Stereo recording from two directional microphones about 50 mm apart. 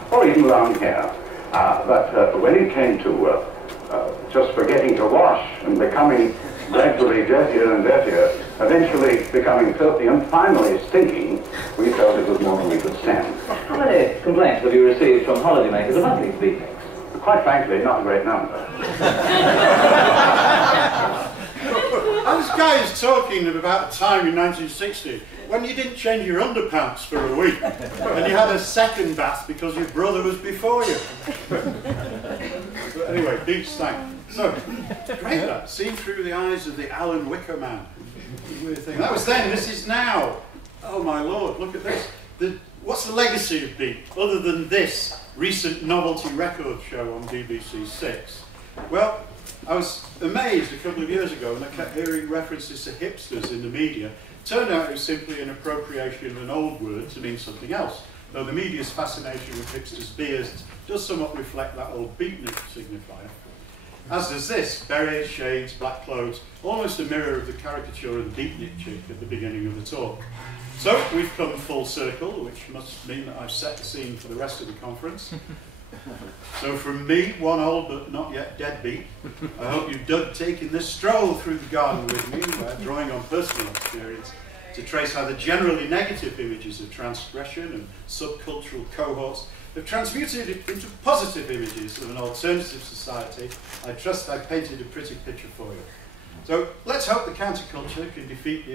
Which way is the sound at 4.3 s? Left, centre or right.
Left.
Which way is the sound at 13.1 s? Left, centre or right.
Left.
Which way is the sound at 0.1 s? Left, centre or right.
Left.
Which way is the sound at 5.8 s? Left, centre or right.
Left.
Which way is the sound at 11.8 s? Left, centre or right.
Left.